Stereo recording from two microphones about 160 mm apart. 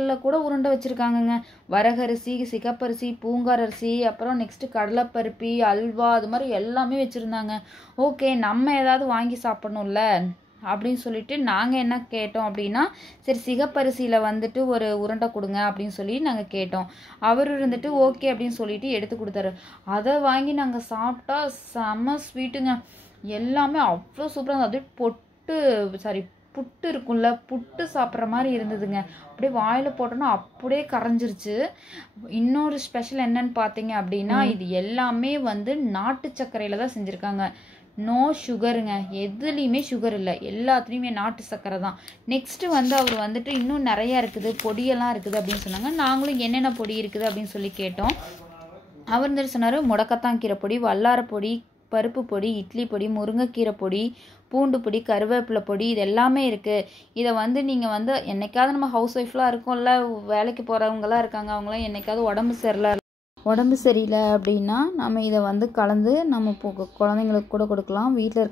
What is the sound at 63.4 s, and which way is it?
Speech, 20° left (ahead or behind).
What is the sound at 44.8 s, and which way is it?
Speech, centre (ahead or behind).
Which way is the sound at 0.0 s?
Centre (ahead or behind).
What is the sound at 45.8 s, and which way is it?
A woman's voice, centre (ahead or behind).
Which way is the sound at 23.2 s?
5° right (ahead or behind).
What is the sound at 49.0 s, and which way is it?
A woman's voice, centre (ahead or behind).